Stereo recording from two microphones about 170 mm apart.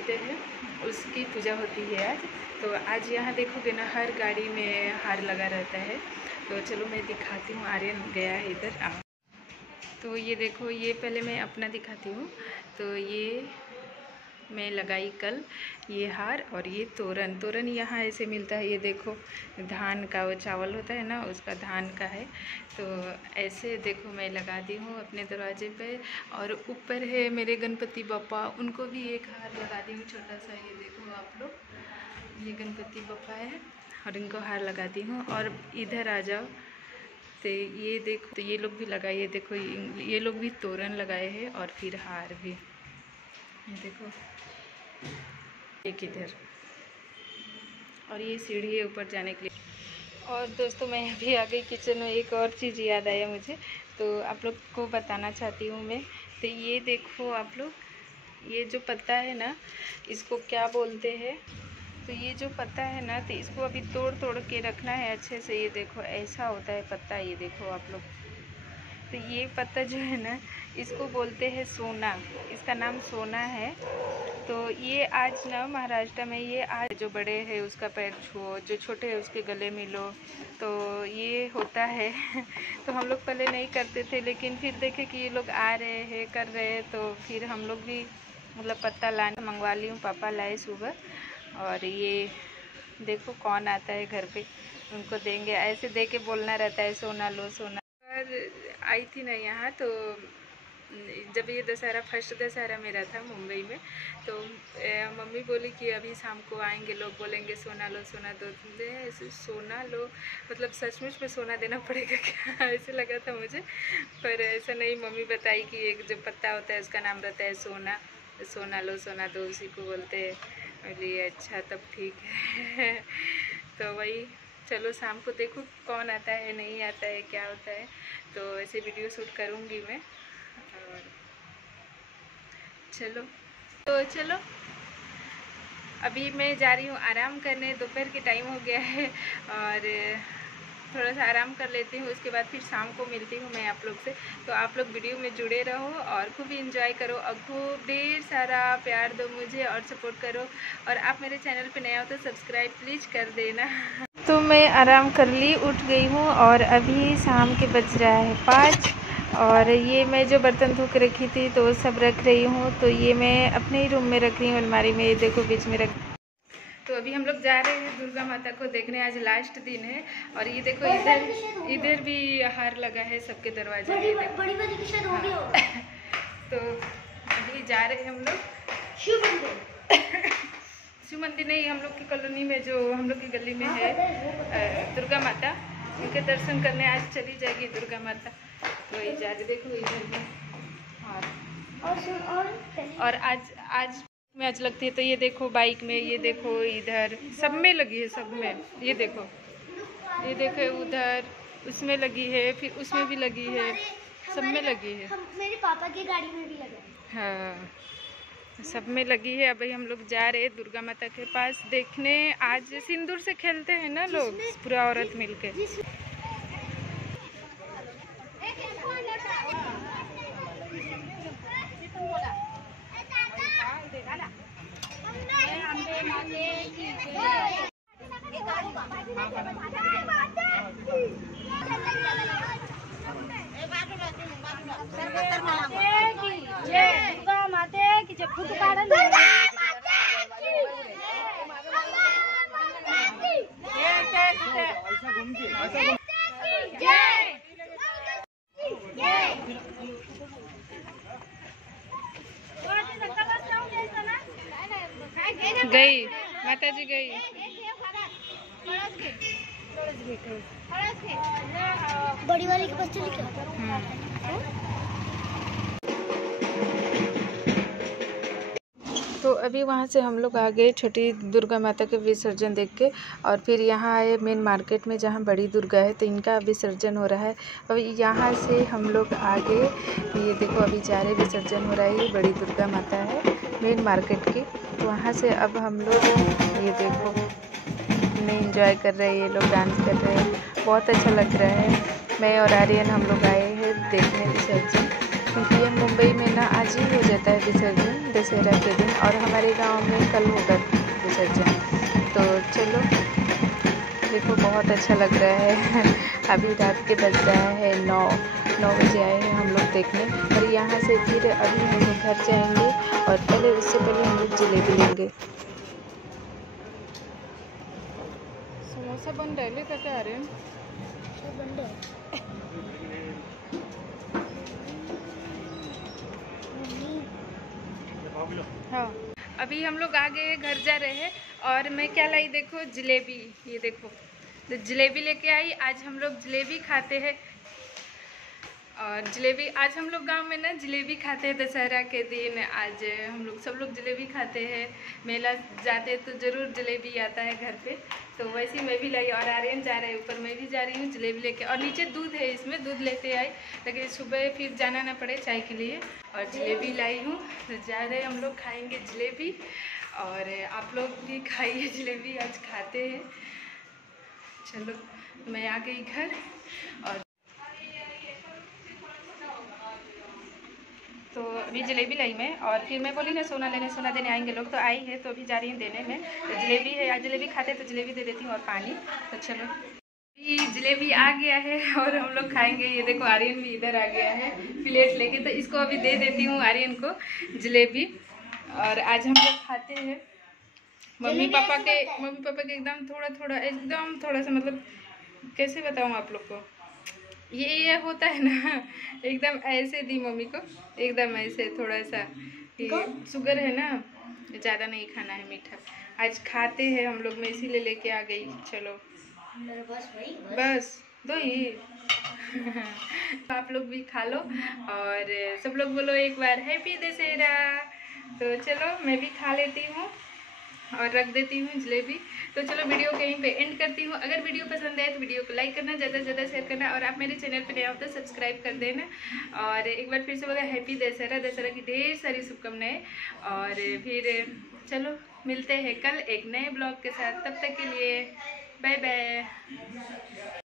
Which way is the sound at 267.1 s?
90° right.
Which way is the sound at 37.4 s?
15° right (ahead or behind).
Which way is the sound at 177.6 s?
5° right (ahead or behind).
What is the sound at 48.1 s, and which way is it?
A woman's voice, 10° right (ahead or behind).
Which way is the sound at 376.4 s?
5° right (ahead or behind).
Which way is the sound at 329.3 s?
Centre (ahead or behind).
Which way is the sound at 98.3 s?
20° right (ahead or behind).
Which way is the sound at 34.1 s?
5° right (ahead or behind).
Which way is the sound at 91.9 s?
10° right (ahead or behind).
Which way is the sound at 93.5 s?
5° right (ahead or behind).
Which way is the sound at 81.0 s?
10° right (ahead or behind).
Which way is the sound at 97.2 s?
10° right (ahead or behind).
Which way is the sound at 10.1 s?
5° right (ahead or behind).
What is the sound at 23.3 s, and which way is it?
Speech, centre (ahead or behind).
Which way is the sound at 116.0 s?
10° right (ahead or behind).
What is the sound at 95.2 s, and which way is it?
Speech, 15° right (ahead or behind).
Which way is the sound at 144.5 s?
5° right (ahead or behind).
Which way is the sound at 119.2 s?
15° right (ahead or behind).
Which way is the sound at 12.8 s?
Centre (ahead or behind).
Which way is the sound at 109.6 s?
15° right (ahead or behind).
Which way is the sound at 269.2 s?
15° right (ahead or behind).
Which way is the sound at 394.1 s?
5° right (ahead or behind).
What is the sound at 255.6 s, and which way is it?
A woman's voice, 50° right (ahead or behind).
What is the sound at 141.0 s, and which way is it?
Speech, 5° right (ahead or behind).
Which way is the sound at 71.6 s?
Centre (ahead or behind).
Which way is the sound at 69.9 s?
10° right (ahead or behind).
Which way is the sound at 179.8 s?
10° right (ahead or behind).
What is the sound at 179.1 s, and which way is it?
Speech, 45° right (ahead or behind).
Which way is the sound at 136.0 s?
5° right (ahead or behind).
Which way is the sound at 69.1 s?
5° right (ahead or behind).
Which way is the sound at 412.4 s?
5° right (ahead or behind).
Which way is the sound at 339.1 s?
5° right (ahead or behind).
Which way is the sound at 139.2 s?
10° right (ahead or behind).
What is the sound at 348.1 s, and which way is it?
A woman's voice, 10° left (ahead or behind).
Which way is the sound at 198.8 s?
5° left (ahead or behind).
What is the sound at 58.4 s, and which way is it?
A woman's voice, 15° right (ahead or behind).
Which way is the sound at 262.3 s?
40° right (ahead or behind).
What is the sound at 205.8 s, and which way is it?
A woman's voice, 40° right (ahead or behind).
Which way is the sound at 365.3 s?
5° right (ahead or behind).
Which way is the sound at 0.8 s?
5° right (ahead or behind).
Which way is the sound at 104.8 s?
10° right (ahead or behind).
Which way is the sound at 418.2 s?
10° right (ahead or behind).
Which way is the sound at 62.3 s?
Centre (ahead or behind).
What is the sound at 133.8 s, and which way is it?
Speech, 5° right (ahead or behind).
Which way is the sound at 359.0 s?
5° right (ahead or behind).